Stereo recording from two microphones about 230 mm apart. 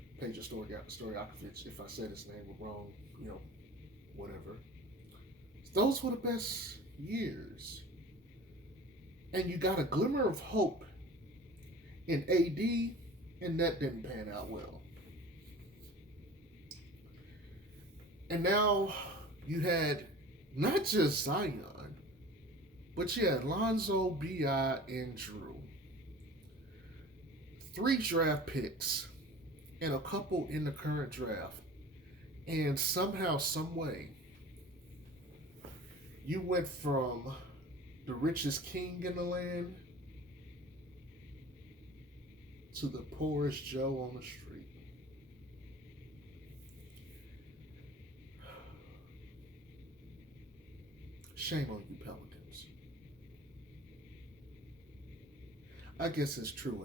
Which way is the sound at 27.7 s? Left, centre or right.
Right.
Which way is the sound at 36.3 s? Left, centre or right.
Right.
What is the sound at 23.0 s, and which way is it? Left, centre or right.
Speech, right.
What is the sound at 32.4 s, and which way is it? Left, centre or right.
Speech, right.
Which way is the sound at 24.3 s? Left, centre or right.
Right.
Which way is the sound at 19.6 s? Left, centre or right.
Right.